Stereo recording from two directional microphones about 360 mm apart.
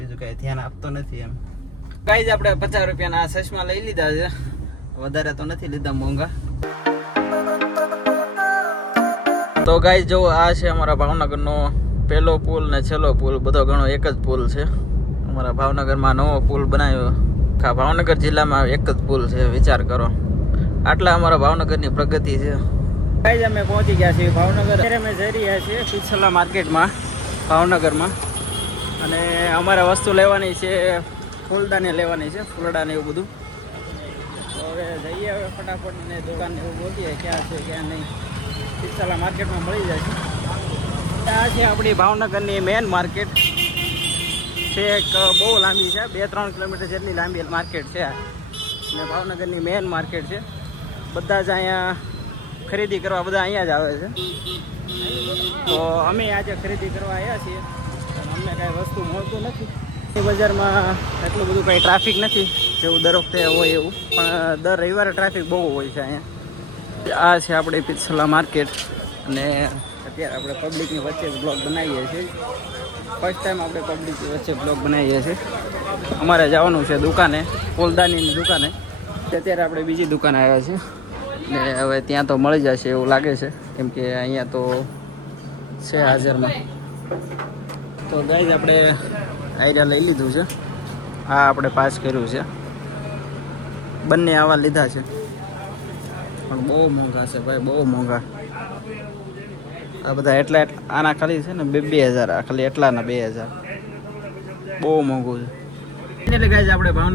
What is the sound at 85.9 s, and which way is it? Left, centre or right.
Speech, centre.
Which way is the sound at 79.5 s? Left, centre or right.
Centre.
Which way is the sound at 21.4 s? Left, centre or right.
Centre.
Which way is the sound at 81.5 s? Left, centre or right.
Centre.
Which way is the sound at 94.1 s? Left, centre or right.
Centre.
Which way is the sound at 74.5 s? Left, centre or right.
Centre.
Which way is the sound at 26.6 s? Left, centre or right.
Centre.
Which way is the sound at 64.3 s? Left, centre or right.
Centre.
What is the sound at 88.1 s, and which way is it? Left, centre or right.
A man's voice, centre.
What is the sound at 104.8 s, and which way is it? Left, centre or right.
A man's voice, centre.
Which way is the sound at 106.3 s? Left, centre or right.
Left.